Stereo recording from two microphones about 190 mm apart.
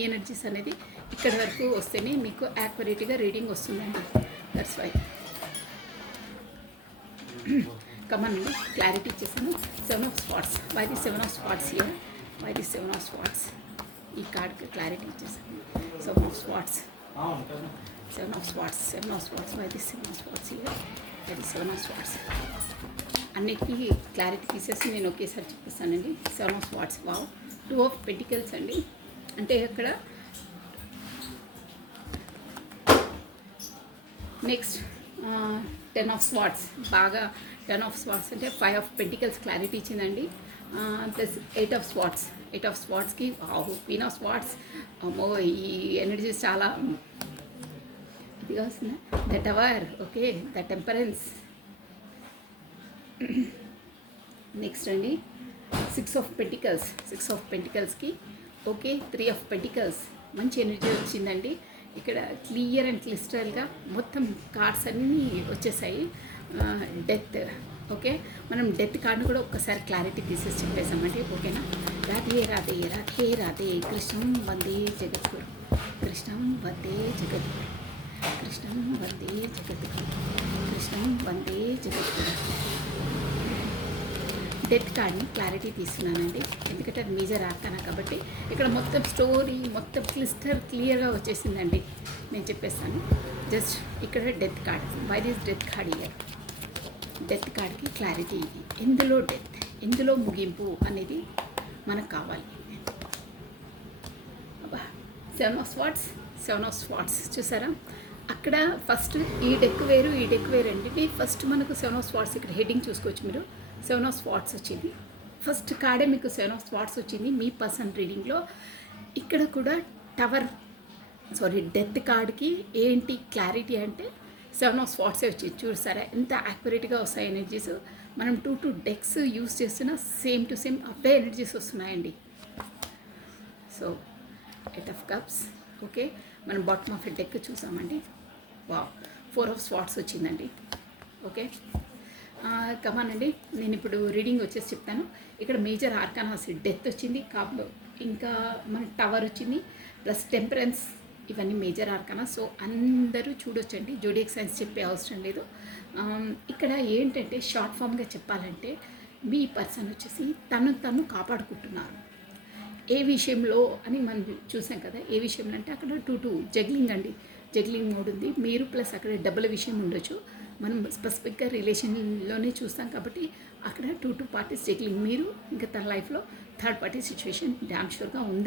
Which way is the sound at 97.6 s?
55° right (ahead or behind).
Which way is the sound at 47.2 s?
20° right (ahead or behind).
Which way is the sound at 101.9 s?
60° right (ahead or behind).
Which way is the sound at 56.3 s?
55° right (ahead or behind).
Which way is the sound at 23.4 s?
55° right (ahead or behind).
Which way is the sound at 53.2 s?
55° right (ahead or behind).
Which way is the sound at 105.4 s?
50° right (ahead or behind).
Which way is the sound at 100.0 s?
55° right (ahead or behind).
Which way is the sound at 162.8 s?
55° right (ahead or behind).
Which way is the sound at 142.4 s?
55° right (ahead or behind).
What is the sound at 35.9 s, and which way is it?
A woman's voice, 45° right (ahead or behind).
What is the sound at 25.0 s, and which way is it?
A woman's voice, 55° right (ahead or behind).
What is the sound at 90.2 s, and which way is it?
A woman's voice, 60° right (ahead or behind).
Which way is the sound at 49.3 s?
55° right (ahead or behind).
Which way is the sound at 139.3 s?
60° right (ahead or behind).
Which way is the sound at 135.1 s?
60° right (ahead or behind).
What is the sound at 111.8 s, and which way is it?
A woman's voice, 60° right (ahead or behind).